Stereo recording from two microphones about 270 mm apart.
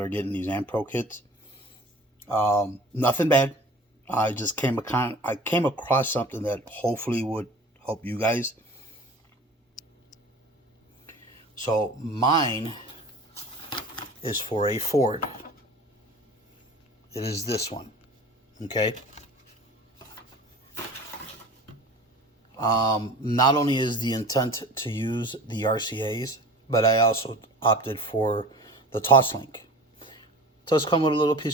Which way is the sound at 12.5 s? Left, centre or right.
Centre.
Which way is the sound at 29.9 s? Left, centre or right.
Centre.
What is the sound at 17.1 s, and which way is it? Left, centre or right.
Speech, left.